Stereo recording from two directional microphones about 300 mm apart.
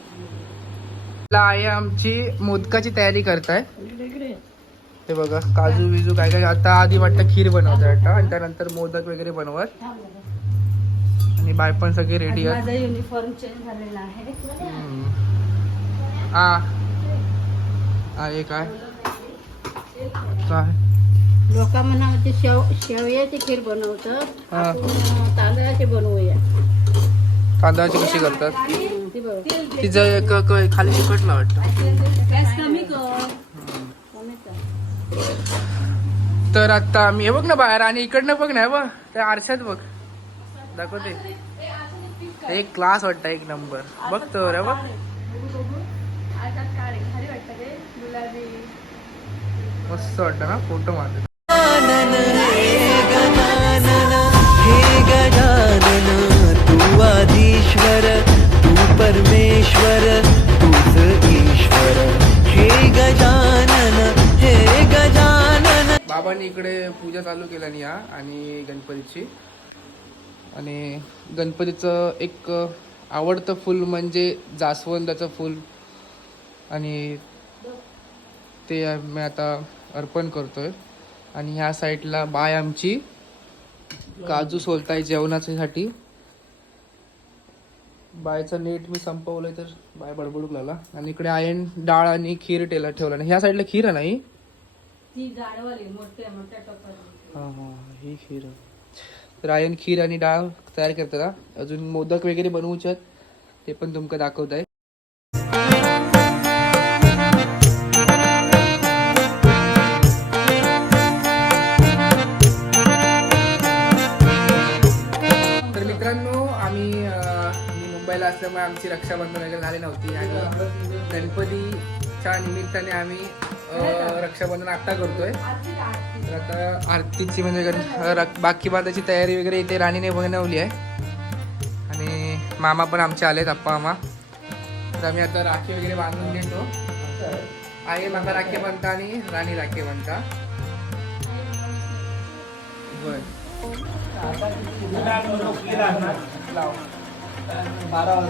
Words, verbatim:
आई आमची मोदकाची तयारी करताय. ते बघा काजू बिजू काय काय. आता आधी वाटतं खीर बनवत आहे आता आणि त्यानंतर मोदक वगैरे बनवत. आणि बाय पण सगळे रेडी आहेत. माझा युनिफॉर्म चेंज झालेला आहे. हा आहे काय लोक म्हणा ते शेव शेवयाची खीर बनवतात. तांदळाची बनवूया. तांदळाची कशी करतात? तिचं एक खाली चिकटला वाटतं. तर आता आम्ही हे बघ ना बाहेर आणि इकडनं बघ ना बघ त्या आरशात बघ दाखवते. एक क्लास वाटतं एक नंबर. बघतो रे बघ मस्त वाटतं ना फोटो मारते. तू आधीश्वर तू परमेश्वर तूच ईश्वर हे गजानन हे गजानन. बाबांनी इकडे पूजा चालू केल्यानी या आणि गणपतीची. आणि गणपतीचं एक आवडतं फुल म्हणजे जास्वंदाचं फुल आणि ते मी आता अर्पण करतोय. आणि ह्या साईडला बाय आमची काजू सोलताय जेवणासाठी. बायचं नेट मी संपवलंय तर बाय बडबडूक लागला. आणि इकडे आयन डाळ आणि खीर टेला ठेवला नाही. ह्या साईडला खीर आहे नाही हा हा ही खीर. तर आयन खीर आणि डाळ तयार करतात. अजून मोदक वगैरे बनवूच्यात ते पण तुमका दाखवत आहे. तर मित्रांनो आम्ही मुंबईला असल्यामुळे आमची रक्षाबंधन वगैरे झाली नव्हती आणि गणपतीच्या निमित्ताने आम्ही रक्षाबंधन आता करतोय. तर आता आरतीची म्हणजे बाकी बांधाची तयारी वगैरे इथे राणीने बनवली आहे. आणि मामा पण आमचे आलेत आप्पा मामा. तर आम्ही आता राखी वगैरे बांधून घेतो. आई माका राखी बांधता आणि राणी राखी बांधता. बर बारा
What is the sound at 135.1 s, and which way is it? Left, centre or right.
Speech, right.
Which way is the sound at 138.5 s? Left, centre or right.
Centre.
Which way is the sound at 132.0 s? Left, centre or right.
Centre.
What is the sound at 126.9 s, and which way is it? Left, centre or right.
Speech, right.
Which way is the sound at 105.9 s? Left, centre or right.
Centre.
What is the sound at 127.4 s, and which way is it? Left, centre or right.
Speech, centre.